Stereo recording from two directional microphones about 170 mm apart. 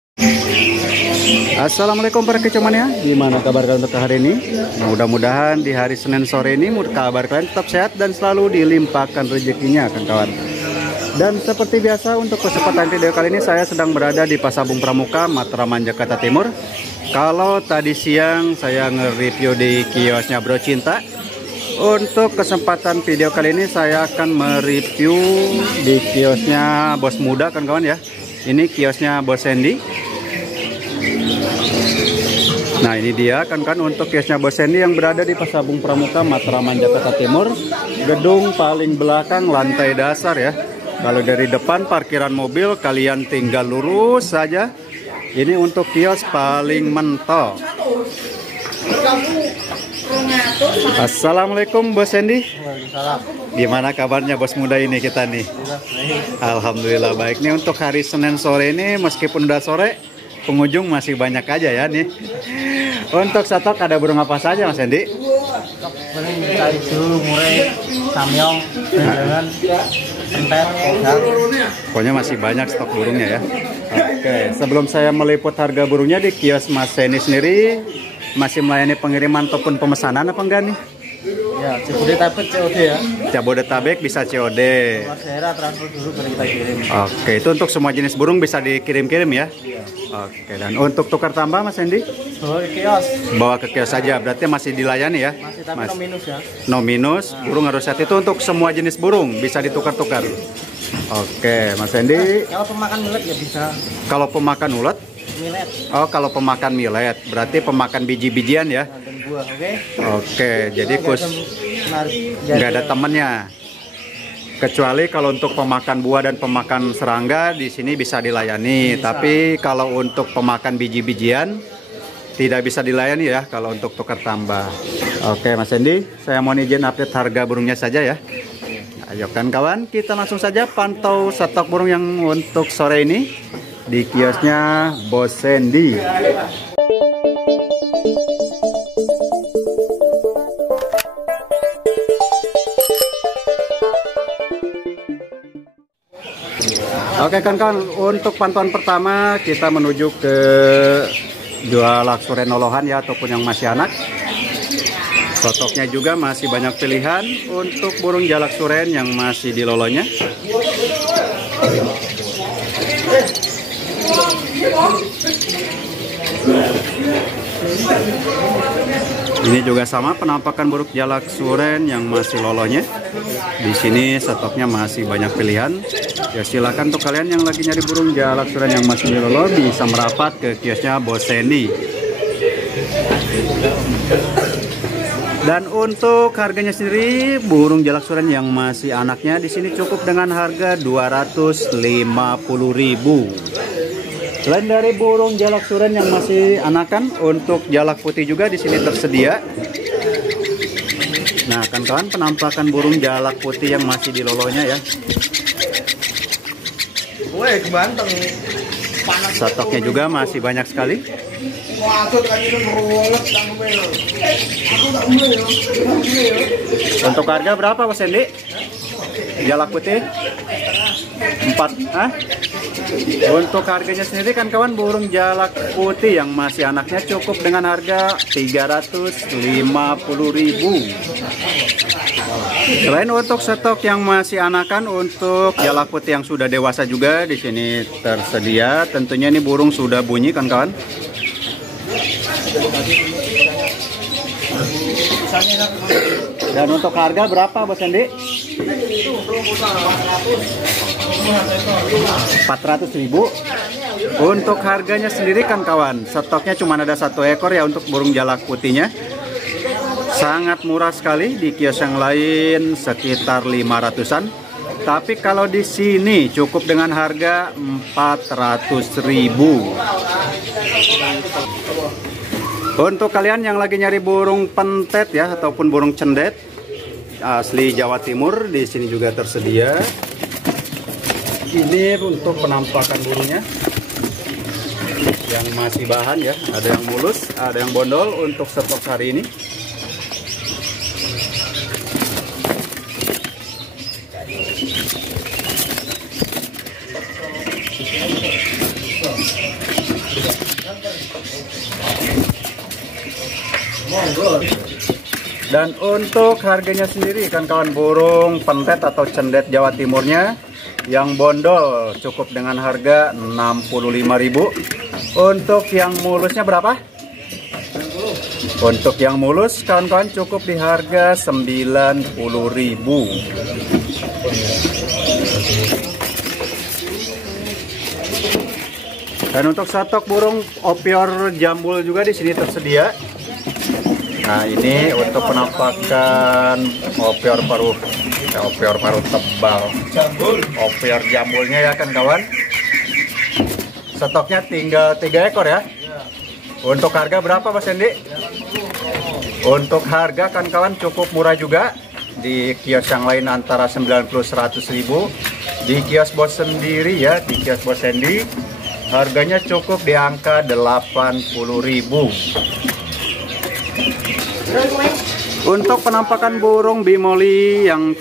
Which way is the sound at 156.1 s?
5° right (ahead or behind).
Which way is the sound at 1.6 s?
Centre (ahead or behind).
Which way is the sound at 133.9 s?
15° left (ahead or behind).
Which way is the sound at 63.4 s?
10° left (ahead or behind).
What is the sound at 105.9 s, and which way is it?
A man's voice, 5° right (ahead or behind).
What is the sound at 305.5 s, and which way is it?
Speech, 10° right (ahead or behind).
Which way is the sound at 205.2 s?
60° left (ahead or behind).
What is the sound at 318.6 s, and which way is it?
Speech, 20° right (ahead or behind).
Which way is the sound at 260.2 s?
5° right (ahead or behind).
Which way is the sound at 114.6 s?
5° left (ahead or behind).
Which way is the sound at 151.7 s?
5° right (ahead or behind).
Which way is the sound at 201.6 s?
10° right (ahead or behind).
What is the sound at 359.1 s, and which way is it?
Speech, 15° left (ahead or behind).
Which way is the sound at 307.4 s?
5° right (ahead or behind).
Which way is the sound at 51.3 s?
5° left (ahead or behind).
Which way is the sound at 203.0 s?
15° right (ahead or behind).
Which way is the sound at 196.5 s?
15° right (ahead or behind).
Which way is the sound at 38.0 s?
30° left (ahead or behind).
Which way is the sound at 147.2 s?
Centre (ahead or behind).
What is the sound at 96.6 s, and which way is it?
A man's voice, centre (ahead or behind).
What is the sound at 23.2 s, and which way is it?
A man's voice, 5° left (ahead or behind).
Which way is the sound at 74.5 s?
10° left (ahead or behind).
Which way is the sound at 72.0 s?
Centre (ahead or behind).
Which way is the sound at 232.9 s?
5° right (ahead or behind).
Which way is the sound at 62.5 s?
5° right (ahead or behind).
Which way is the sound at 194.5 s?
35° right (ahead or behind).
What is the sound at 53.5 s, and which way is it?
Speech, centre (ahead or behind).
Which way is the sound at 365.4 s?
15° right (ahead or behind).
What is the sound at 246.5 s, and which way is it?
Speech, 20° right (ahead or behind).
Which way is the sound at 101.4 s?
10° left (ahead or behind).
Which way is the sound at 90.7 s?
15° left (ahead or behind).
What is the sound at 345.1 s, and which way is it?
A man's voice, centre (ahead or behind).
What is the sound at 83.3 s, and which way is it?
Speech, centre (ahead or behind).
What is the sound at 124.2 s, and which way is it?
Speech, 15° left (ahead or behind).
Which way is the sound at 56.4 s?
Centre (ahead or behind).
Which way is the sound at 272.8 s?
5° right (ahead or behind).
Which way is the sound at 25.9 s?
20° left (ahead or behind).